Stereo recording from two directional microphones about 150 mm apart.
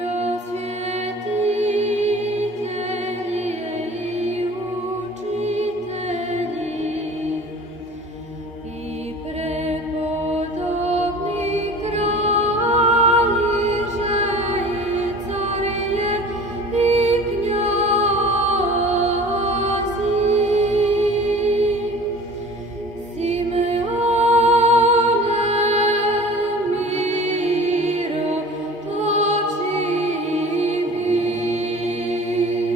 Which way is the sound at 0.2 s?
50° right (ahead or behind).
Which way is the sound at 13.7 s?
45° right (ahead or behind).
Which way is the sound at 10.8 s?
45° right (ahead or behind).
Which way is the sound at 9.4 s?
45° right (ahead or behind).